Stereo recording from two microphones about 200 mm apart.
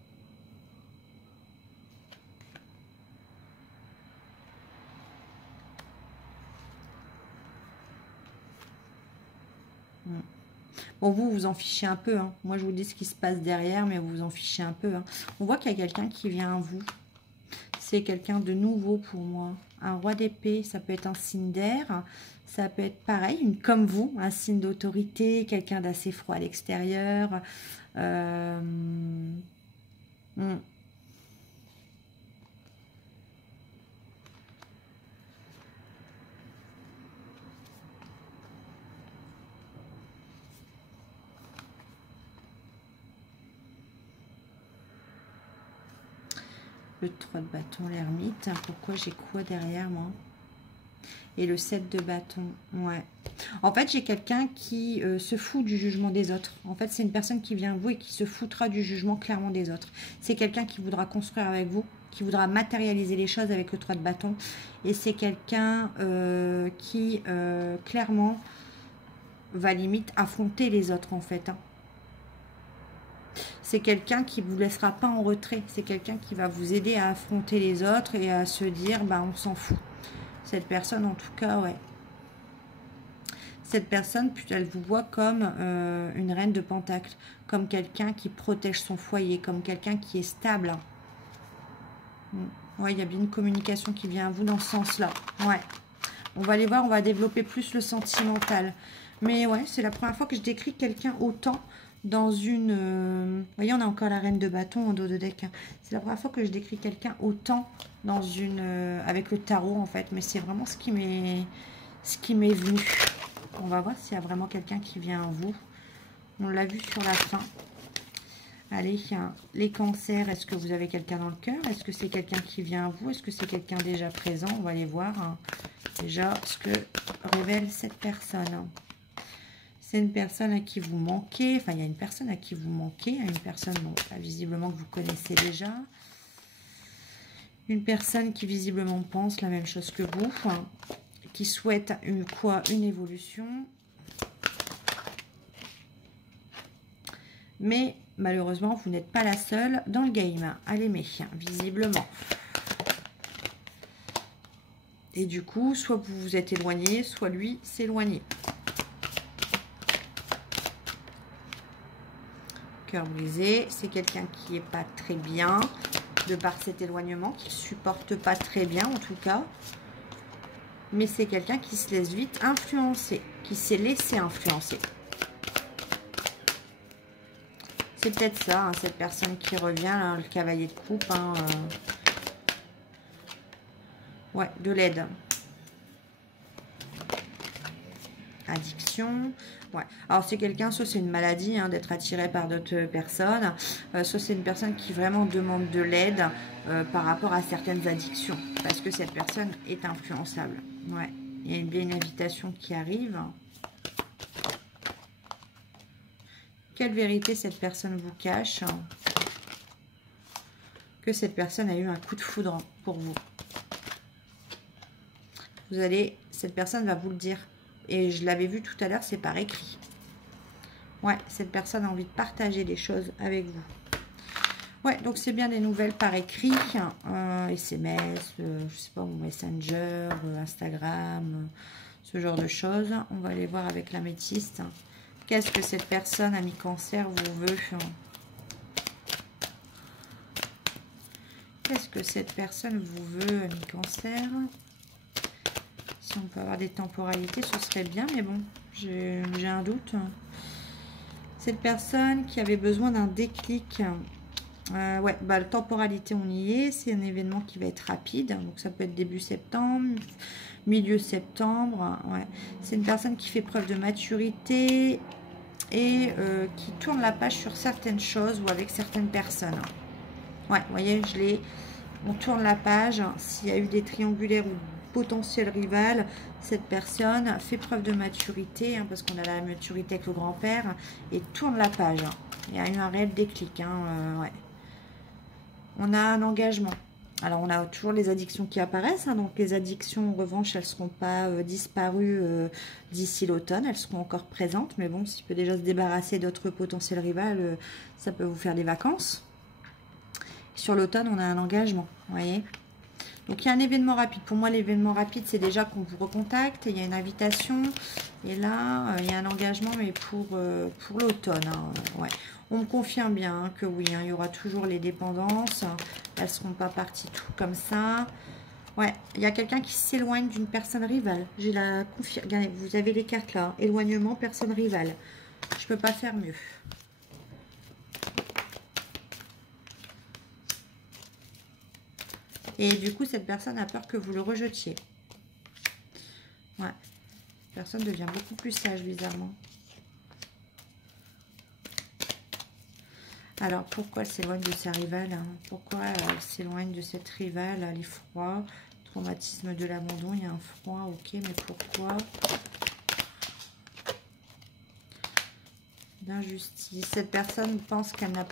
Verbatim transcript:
Bon, vous, vous en fichez un peu. Hein. Moi, je vous dis ce qui se passe derrière, mais vous vous en fichez un peu. Hein. On voit qu'il y a quelqu'un qui vient à vous. C'est quelqu'un de nouveau pour moi. Un roi d'épée, ça peut être un signe d'air. Ça peut être pareil, une, comme vous, un signe d'autorité, quelqu'un d'assez froid à l'extérieur. Euh... Hmm. Le trois de bâton, l'ermite. Pourquoi j'ai quoi derrière moi? Et le sept de bâton. Ouais. En fait, j'ai quelqu'un qui euh, se fout du jugement des autres. En fait, c'est une personne qui vient à vous et qui se foutra du jugement clairement des autres. C'est quelqu'un qui voudra construire avec vous, qui voudra matérialiser les choses avec le trois de bâton. Et c'est quelqu'un euh, qui, euh, clairement, va limite affronter les autres, en fait. Hein. C'est quelqu'un qui ne vous laissera pas en retrait. C'est quelqu'un qui va vous aider à affronter les autres et à se dire, bah, on s'en fout. Cette personne, en tout cas, ouais. Cette personne, elle vous voit comme euh, une reine de Pentacle, comme quelqu'un qui protège son foyer, comme quelqu'un qui est stable. Ouais, il y a bien une communication qui vient à vous dans ce sens-là. Ouais. On va aller voir, on va développer plus le sentimental. Mais ouais, c'est la première fois que je décris quelqu'un autant dans une... Euh, vous voyez, on a encore la reine de bâton en dos de deck. Hein. C'est la première fois que je décris quelqu'un autant dans une... Euh, avec le tarot, en fait. Mais c'est vraiment ce qui m'est ce qui m'est venu. On va voir s'il y a vraiment quelqu'un qui vient à vous. On l'a vu sur la fin. Allez, hein, les cancers, est-ce que vous avez quelqu'un dans le cœur? Est-ce que c'est quelqu'un qui vient à vous? Est-ce que c'est quelqu'un déjà présent? On va aller voir hein, déjà ce que révèle cette personne. C'est une personne à qui vous manquez. Enfin, il y a une personne à qui vous manquez. Une personne, bon, là, visiblement, que vous connaissez déjà. Une personne qui, visiblement, pense la même chose que vous. Enfin, qui souhaite une, quoi? Une évolution. Mais, malheureusement, vous n'êtes pas la seule dans le game à l'aimer, visiblement. Et du coup, soit vous vous êtes éloigné, soit lui s'éloigner. Cœur brisé, c'est quelqu'un qui n'est pas très bien de par cet éloignement, qui ne supporte pas très bien en tout cas. Mais c'est quelqu'un qui se laisse vite influencer, qui s'est laissé influencer. C'est peut-être ça, hein, cette personne qui revient, là, le cavalier de coupe. Hein, euh... Ouais, de l'aide. Addiction. Ouais. Alors c'est quelqu'un, soit c'est une maladie hein, d'être attiré par d'autres personnes, euh, soit c'est une personne qui vraiment demande de l'aide euh, par rapport à certaines addictions, parce que cette personne est influençable. Ouais. Il y a bien une invitation qui arrive. Quelle vérité cette personne vous cache? Que cette personne a eu un coup de foudre pour vous. Vous allez, cette personne va vous le dire. Et je l'avais vu tout à l'heure, c'est par écrit. Ouais, cette personne a envie de partager des choses avec vous. Ouais, donc c'est bien des nouvelles par écrit. Euh, S M S, euh, je sais pas, Messenger, euh, Instagram, euh, ce genre de choses. On va aller voir avec l'améthyste. Qu'est-ce que cette personne, ami Cancer, vous veut? Qu'est-ce que cette personne vous veut, ami Cancer? Si on peut avoir des temporalités, ce serait bien, mais bon, j'ai un doute. Cette personne qui avait besoin d'un déclic, euh, ouais, bah, la temporalité, on y est. C'est un événement qui va être rapide, donc ça peut être début septembre, milieu septembre. Ouais. C'est une personne qui fait preuve de maturité et euh, qui tourne la page sur certaines choses ou avec certaines personnes. Ouais, vous voyez, je l'ai. On tourne la page. S'il y a eu des triangulaires ou potentiel rival, cette personne fait preuve de maturité, hein, parce qu'on a la maturité avec le grand-père, et tourne la page. Il y a eu un réel déclic. Hein, euh, ouais. On a un engagement. Alors, on a toujours les addictions qui apparaissent. Hein, donc, les addictions, en revanche, elles ne seront pas euh, disparues euh, d'ici l'automne. Elles seront encore présentes. Mais bon, s'il peut déjà se débarrasser d'autres potentiels rivales, euh, ça peut vous faire des vacances. Sur l'automne, on a un engagement. Vous voyez ? Donc, il y a un événement rapide. Pour moi, l'événement rapide, c'est déjà qu'on vous recontacte. Il y a une invitation. Et là, euh, il y a un engagement, mais pour, euh, pour l'automne. Hein, ouais. On me confirme bien hein, que oui, hein, il y aura toujours les dépendances. Elles ne seront pas parties tout comme ça. Ouais, il y a quelqu'un qui s'éloigne d'une personne rivale. J'ai la confirmation. Regardez, vous avez les cartes là. Éloignement, personne rivale. Je ne peux pas faire mieux. Et du coup, cette personne a peur que vous le rejetiez. Ouais. La personne devient beaucoup plus sage, bizarrement. Alors, pourquoi elle s'éloigne de sa rivale hein? Pourquoi elle s'éloigne de cette rivale? Elle est froid. Traumatisme de l'abandon, il y a un froid. Ok, mais pourquoi? D'injustice. Cette personne pense qu'elle n'a pas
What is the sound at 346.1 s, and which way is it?
Speech, 60° left (ahead or behind).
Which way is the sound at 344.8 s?
60° left (ahead or behind).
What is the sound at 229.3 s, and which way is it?
Speech, 60° left (ahead or behind).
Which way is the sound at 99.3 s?
55° left (ahead or behind).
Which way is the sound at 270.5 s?
60° left (ahead or behind).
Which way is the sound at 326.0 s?
60° left (ahead or behind).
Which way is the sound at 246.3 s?
60° left (ahead or behind).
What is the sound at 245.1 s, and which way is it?
Typewriter, 30° left (ahead or behind).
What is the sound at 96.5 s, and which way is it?
Speech, 55° left (ahead or behind).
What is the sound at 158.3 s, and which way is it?
Shuffling cards, 30° left (ahead or behind).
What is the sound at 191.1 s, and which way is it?
Speech, 60° left (ahead or behind).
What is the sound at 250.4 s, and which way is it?
Snort, 60° left (ahead or behind).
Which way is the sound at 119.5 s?
60° left (ahead or behind).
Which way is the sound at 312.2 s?
60° left (ahead or behind).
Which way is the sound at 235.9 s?
60° left (ahead or behind).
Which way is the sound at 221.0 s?
60° left (ahead or behind).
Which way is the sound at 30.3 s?
55° left (ahead or behind).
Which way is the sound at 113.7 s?
60° left (ahead or behind).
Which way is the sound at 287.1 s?
60° left (ahead or behind).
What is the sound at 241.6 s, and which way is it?
Speech, 35° left (ahead or behind).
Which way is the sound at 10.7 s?
60° left (ahead or behind).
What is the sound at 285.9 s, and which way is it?
Speech, 60° left (ahead or behind).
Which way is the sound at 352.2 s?
20° left (ahead or behind).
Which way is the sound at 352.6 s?
30° left (ahead or behind).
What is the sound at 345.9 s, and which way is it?
Speech, 30° left (ahead or behind).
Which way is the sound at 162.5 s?
60° left (ahead or behind).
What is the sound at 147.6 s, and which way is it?
Speech, 55° left (ahead or behind).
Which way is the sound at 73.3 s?
60° left (ahead or behind).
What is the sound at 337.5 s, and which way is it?
Speech, 60° left (ahead or behind).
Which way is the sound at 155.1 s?
60° left (ahead or behind).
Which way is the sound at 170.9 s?
60° left (ahead or behind).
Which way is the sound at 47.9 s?
60° left (ahead or behind).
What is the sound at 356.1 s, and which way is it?
Speech, 60° left (ahead or behind).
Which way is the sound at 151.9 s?
35° left (ahead or behind).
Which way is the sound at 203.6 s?
30° left (ahead or behind).